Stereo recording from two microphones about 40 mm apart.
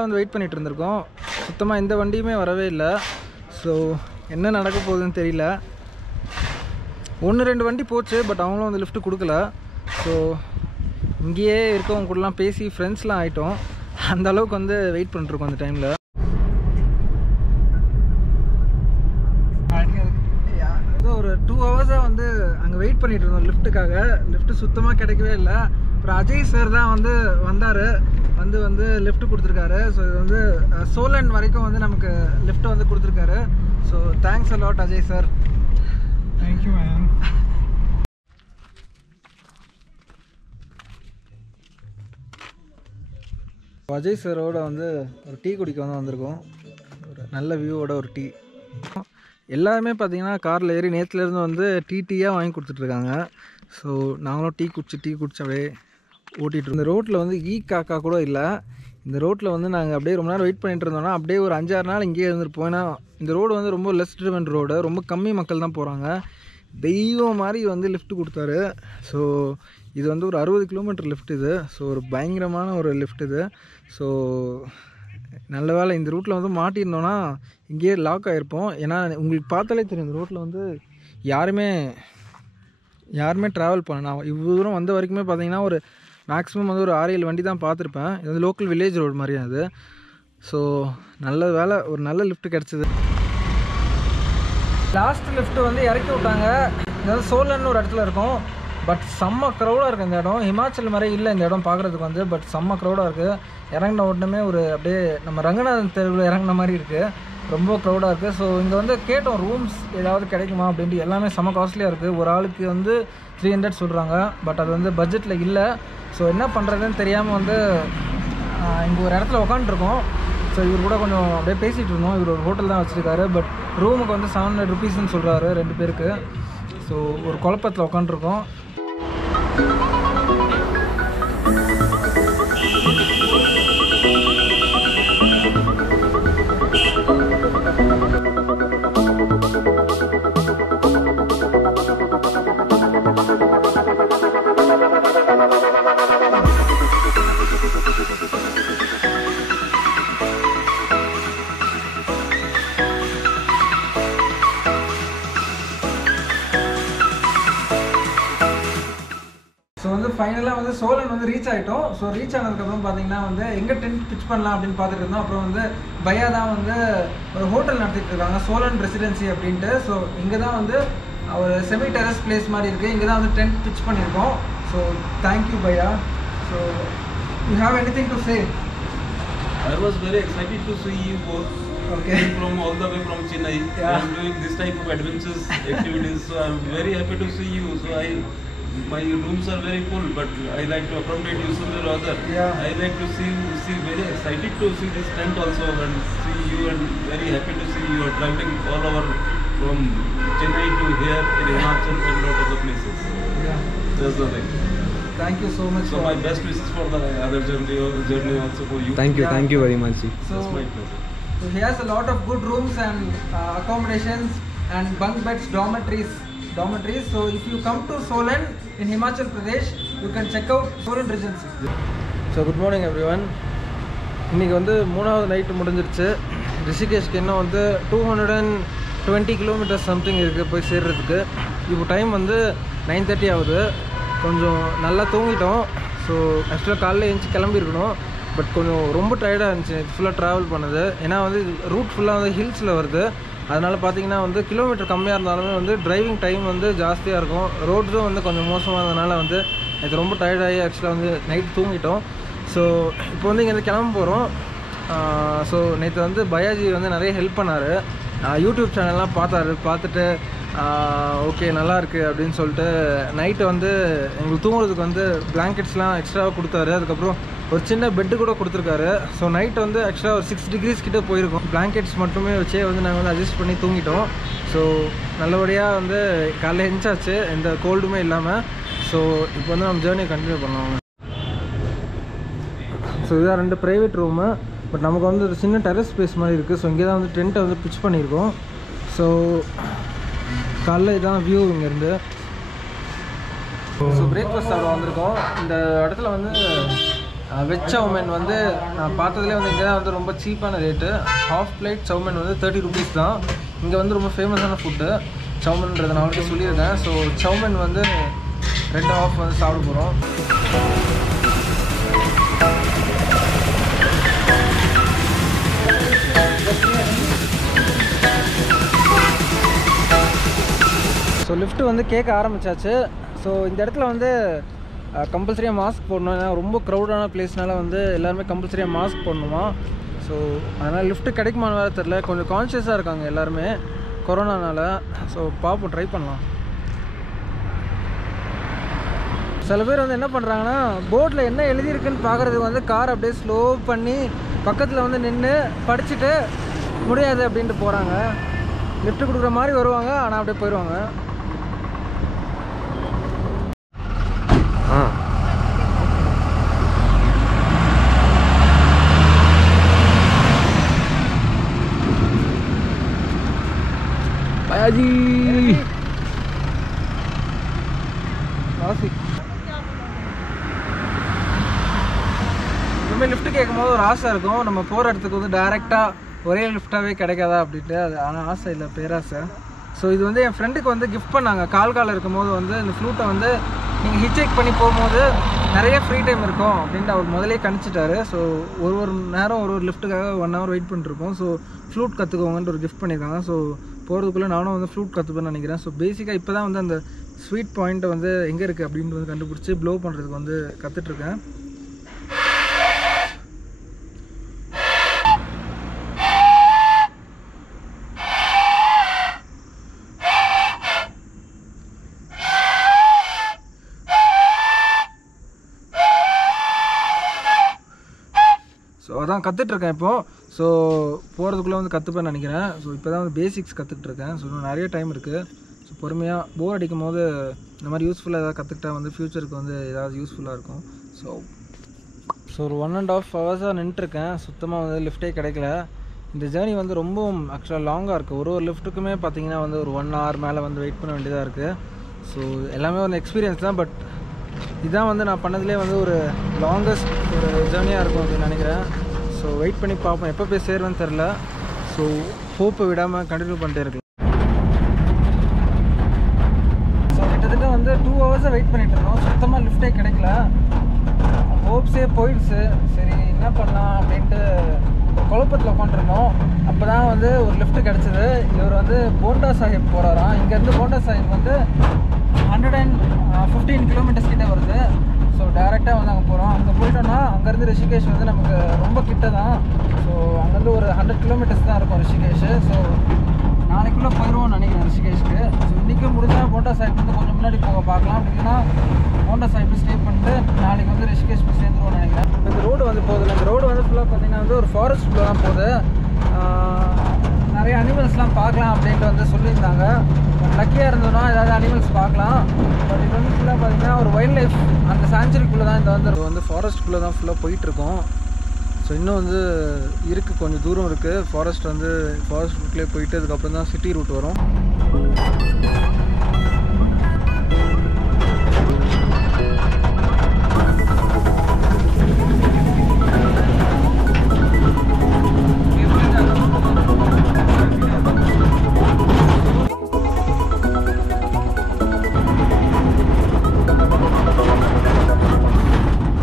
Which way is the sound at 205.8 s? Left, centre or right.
Centre.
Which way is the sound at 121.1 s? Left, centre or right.
Right.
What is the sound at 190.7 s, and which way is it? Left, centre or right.
Speech, centre.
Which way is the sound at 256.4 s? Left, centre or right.
Right.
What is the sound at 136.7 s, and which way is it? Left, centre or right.
Music, centre.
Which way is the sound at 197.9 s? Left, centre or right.
Centre.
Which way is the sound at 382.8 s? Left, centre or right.
Centre.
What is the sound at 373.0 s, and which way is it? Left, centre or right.
Speech, centre.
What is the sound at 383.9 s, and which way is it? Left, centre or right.
Speech, centre.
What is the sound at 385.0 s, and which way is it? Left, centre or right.
Speech, centre.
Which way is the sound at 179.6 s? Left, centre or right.
Centre.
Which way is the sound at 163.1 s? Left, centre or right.
Centre.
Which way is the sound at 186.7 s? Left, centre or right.
Centre.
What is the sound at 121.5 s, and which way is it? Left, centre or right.
Speech, centre.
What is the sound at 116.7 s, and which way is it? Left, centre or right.
Speech, centre.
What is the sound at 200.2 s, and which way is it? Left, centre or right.
Speech, centre.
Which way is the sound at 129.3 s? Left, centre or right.
Centre.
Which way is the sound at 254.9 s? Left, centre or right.
Right.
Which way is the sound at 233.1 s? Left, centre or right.
Centre.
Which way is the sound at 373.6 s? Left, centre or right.
Centre.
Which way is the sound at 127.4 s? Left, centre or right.
Centre.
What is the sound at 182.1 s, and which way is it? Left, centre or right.
A man's voice, centre.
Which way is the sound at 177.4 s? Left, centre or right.
Centre.